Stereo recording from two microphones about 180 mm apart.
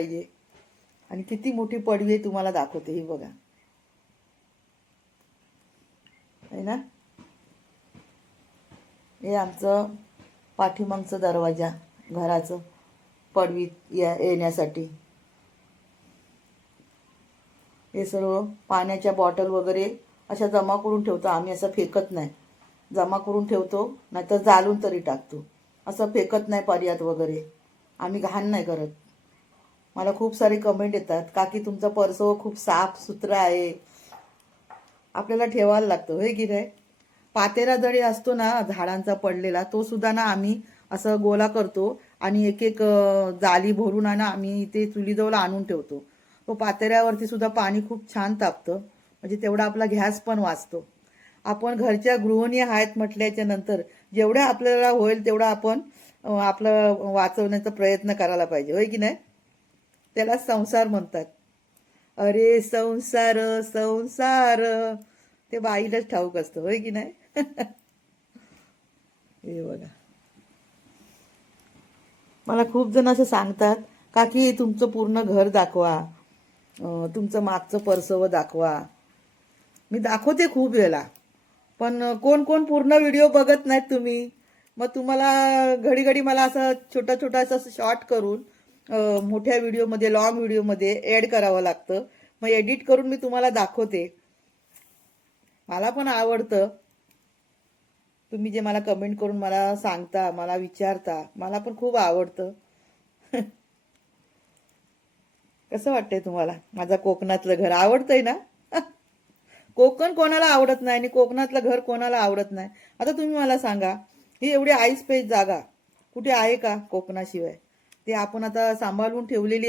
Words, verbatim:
पाहिजे. आणि किती मोठी पडवी आहे तुम्हाला दाखवते. ही बघा आहे ना. हे आमचं पाठीमागचं दरवाजा घराचं पडवी या येण्यासाठी. हे सर्व पाण्याच्या बॉटल वगैरे अशा जमा करून ठेवतो आम्ही. असं फेकत नाही, जमा करून ठेवतो, नाहीतर जाळून तरी टाकतो. असं फेकत नाही पर्यात वगैरे, आम्ही घाण नाही करत. मला खूप सारे कमेंट येतात का की तुमचा परसव खूप साफ सुथरा आहे. आपल्याला ठेवायला लागतो हे की नाही. पातेरा जळी असतो ना झाडांचा पडलेला, तो सुद्धा ना आम्ही असं गोला करतो आणि एक एक जाली भरून ना आम्ही इथे चुलीजवळ आणून ठेवतो. तो पातेऱ्यावरती सुद्धा पाणी खूप छान तापतं, म्हणजे तेवढा आपला गॅस पण वाचतो. आपण घरच्या गृहिणी आहेत म्हटल्याच्या नंतर जेवढ्या आपल्याला होईल तेवढा आपण आपलं वाचवण्याचा प्रयत्न करायला पाहिजे, होय की नाही. त्याला संसार म्हणतात. अरे संसार संसार ते बाईलाच ठाऊक असतं, होय की नाही. हे बघा, मला खूप जण असं सांगतात का की तुमचं पूर्ण घर दाखवा, तुमचं मागचं परसवं दाखवा. मी दाखवते खूप वेळेला, पण कोण कोण पूर्ण व्हिडिओ बघत नाहीत तुम्ही. मग तुम्हाला घडी घडी मला असं छोटा छोटा असं शॉर्ट करून मोठ्या व्हिडिओमध्ये लॉंग व्हिडिओमध्ये ॲड करावं लागतं. मग एडिट करून मी तुम्हाला दाखवते. मला पण आवडतं तुम्ही जे मला कमेंट करून मला सांगता, मला विचारता, मला पण खूप आवडतं. कसं वाटतंय तुम्हाला माझा कोकणातलं घर? आवडतंय ना. कोकण कोणाला आवडत नाही आणि कोकणातलं घर कोणाला आवडत नाही. आता तुम्ही मला सांगा, ही एवढी आईस पेस जागा कुठे आहे का कोकणाशिवाय? ते आपण आता सांभाळून ठेवलेली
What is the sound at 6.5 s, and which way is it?
Speech, 15° left (ahead or behind).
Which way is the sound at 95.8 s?
15° left (ahead or behind).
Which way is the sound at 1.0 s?
15° left (ahead or behind).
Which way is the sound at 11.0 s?
10° left (ahead or behind).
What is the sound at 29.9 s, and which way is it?
A woman's voice, 15° left (ahead or behind).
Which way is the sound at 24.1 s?
15° left (ahead or behind).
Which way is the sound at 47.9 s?
10° left (ahead or behind).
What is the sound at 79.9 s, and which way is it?
A man's voice, 15° left (ahead or behind).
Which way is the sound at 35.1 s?
15° left (ahead or behind).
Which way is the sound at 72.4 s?
10° left (ahead or behind).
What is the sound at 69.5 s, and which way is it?
Speech, 15° left (ahead or behind).